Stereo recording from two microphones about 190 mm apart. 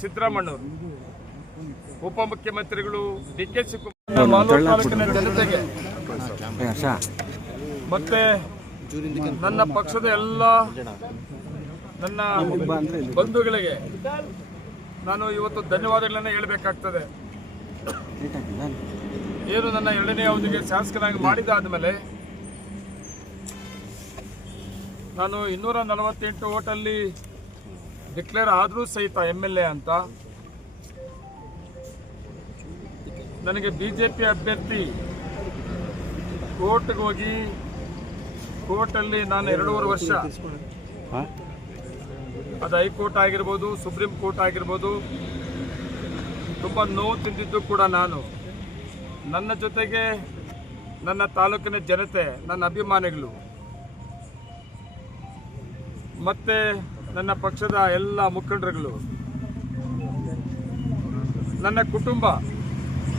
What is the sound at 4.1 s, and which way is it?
Speech, 35° right (ahead or behind).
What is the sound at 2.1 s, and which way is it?
Speech, 10° right (ahead or behind).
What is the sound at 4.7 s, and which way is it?
Speech, 25° right (ahead or behind).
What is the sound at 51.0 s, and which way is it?
Speech, 25° right (ahead or behind).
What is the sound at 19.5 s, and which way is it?
Speech, 25° right (ahead or behind).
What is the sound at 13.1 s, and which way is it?
Speech, 25° right (ahead or behind).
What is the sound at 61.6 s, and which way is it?
Speech, 25° right (ahead or behind).